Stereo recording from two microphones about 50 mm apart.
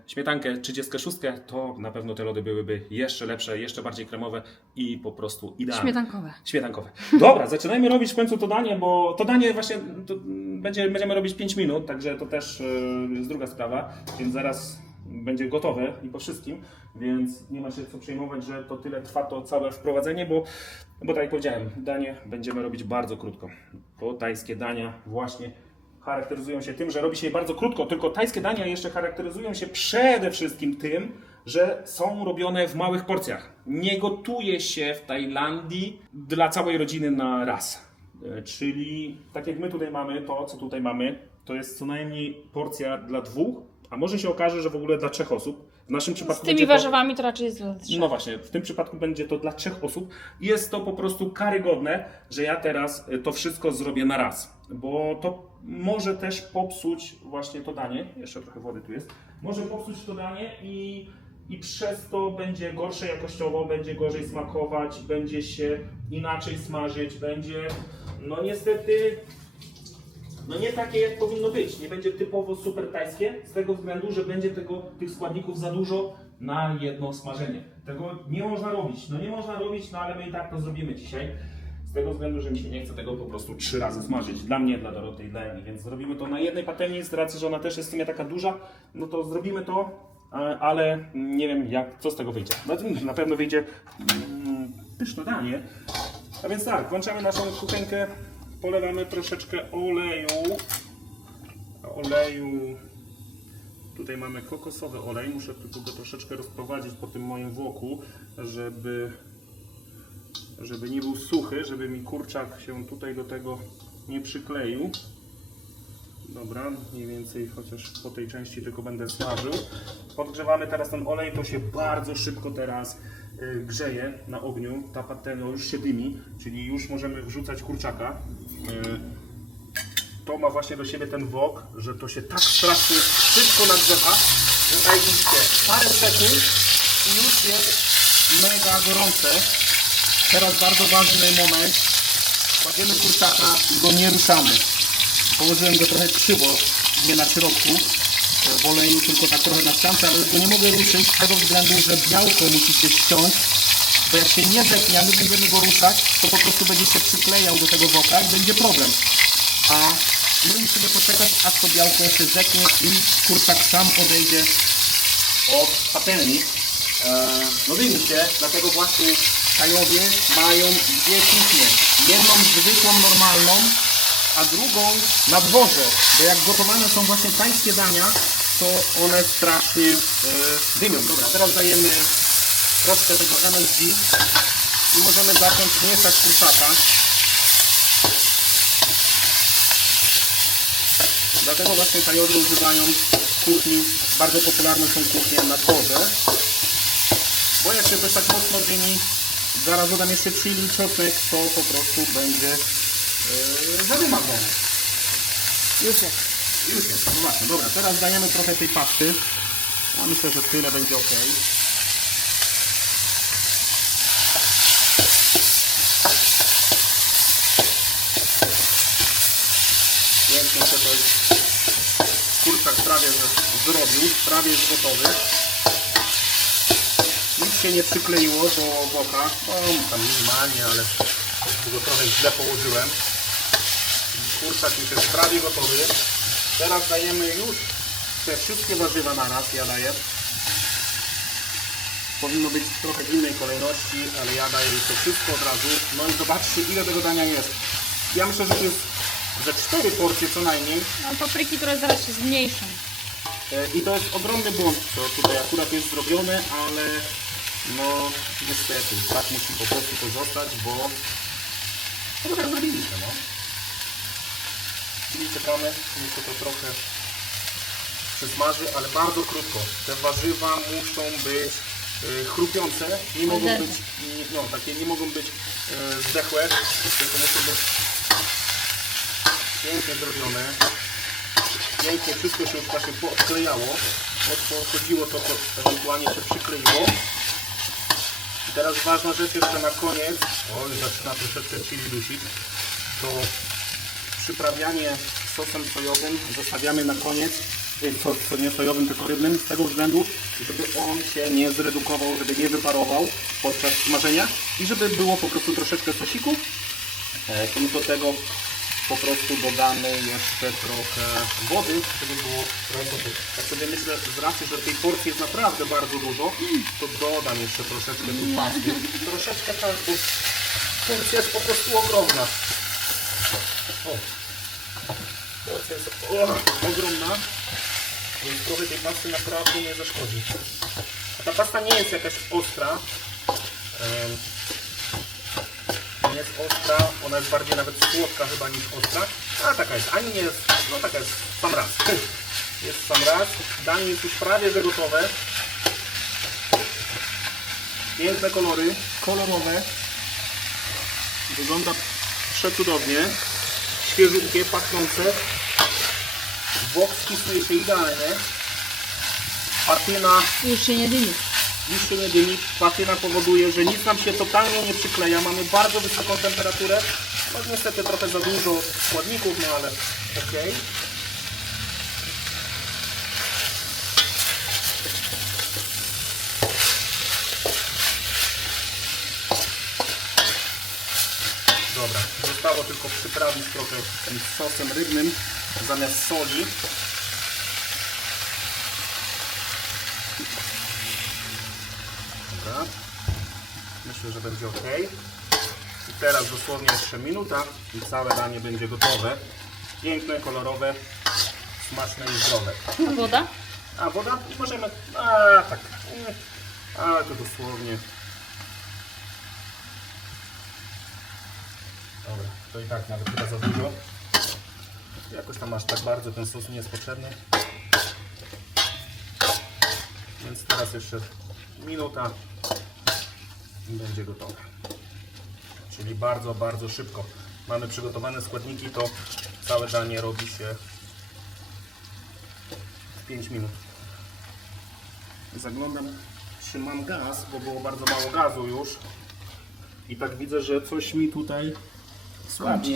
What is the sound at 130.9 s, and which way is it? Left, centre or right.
Speech, centre.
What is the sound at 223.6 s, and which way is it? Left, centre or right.
Stir, centre.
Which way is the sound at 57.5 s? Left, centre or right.
Centre.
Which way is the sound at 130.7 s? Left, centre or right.
Right.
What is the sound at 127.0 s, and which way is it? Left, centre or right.
A man's voice, right.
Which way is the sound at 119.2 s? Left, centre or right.
Centre.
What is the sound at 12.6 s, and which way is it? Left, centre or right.
Music, centre.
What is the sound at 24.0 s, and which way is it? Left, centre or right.
Speech, centre.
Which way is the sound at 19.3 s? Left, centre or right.
Centre.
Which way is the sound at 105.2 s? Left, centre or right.
Right.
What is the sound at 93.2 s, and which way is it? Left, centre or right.
Speech, centre.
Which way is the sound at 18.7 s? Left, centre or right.
Left.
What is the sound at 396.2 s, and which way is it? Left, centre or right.
Stir, centre.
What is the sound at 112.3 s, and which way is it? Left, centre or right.
Speech, right.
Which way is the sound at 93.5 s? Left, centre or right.
Right.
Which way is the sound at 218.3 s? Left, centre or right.
Centre.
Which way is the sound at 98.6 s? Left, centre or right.
Right.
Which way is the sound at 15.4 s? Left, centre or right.
Centre.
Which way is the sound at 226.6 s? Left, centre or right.
Centre.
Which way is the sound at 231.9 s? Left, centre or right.
Centre.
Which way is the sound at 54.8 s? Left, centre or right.
Centre.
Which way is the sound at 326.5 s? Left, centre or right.
Centre.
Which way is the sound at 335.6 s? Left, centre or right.
Left.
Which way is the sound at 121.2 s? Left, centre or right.
Right.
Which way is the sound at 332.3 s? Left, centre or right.
Centre.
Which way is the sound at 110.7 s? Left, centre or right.
Centre.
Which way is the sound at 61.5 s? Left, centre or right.
Centre.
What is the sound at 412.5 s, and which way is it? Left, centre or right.
Stir, centre.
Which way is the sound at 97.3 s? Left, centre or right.
Centre.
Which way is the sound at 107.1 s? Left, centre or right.
Right.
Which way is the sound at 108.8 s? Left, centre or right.
Right.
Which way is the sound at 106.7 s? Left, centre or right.
Right.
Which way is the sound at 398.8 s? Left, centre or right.
Centre.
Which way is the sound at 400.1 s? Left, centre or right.
Centre.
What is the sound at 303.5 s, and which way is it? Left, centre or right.
Sizzle, centre.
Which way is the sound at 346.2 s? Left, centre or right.
Centre.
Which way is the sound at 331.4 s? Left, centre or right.
Centre.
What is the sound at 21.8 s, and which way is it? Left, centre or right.
Speech, centre.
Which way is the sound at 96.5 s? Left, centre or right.
Right.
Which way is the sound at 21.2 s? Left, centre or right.
Centre.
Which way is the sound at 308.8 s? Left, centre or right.
Centre.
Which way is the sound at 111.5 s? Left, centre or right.
Right.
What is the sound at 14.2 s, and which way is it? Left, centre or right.
Speech, centre.